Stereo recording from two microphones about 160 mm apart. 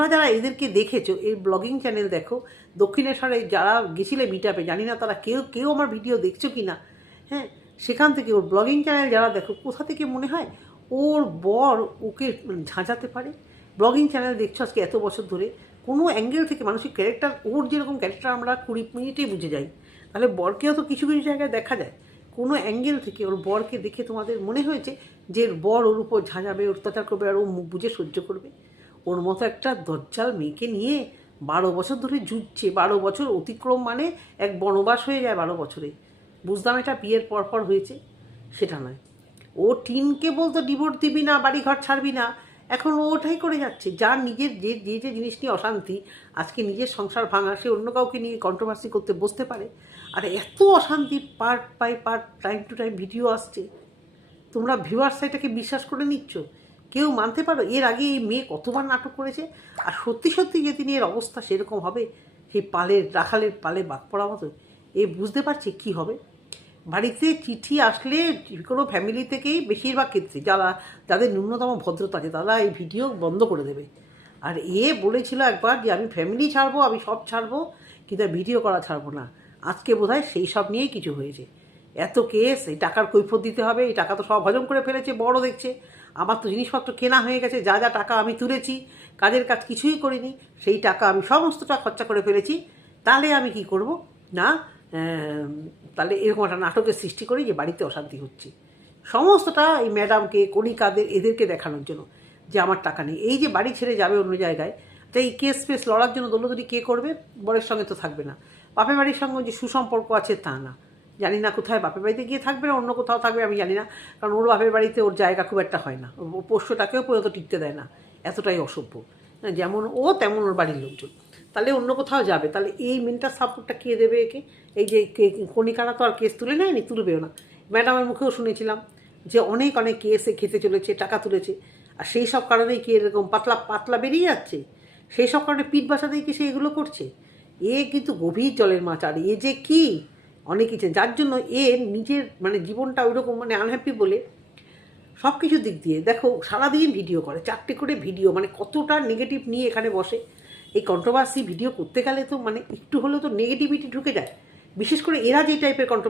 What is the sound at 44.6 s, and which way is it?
A woman's voice, 15° right (ahead or behind).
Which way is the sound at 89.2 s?
15° right (ahead or behind).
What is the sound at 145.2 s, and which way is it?
Speech, 15° right (ahead or behind).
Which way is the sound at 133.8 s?
10° right (ahead or behind).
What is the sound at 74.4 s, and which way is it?
Speech, 15° right (ahead or behind).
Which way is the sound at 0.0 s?
15° right (ahead or behind).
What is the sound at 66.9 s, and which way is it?
Speech, 15° right (ahead or behind).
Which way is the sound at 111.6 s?
15° right (ahead or behind).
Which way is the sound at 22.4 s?
15° right (ahead or behind).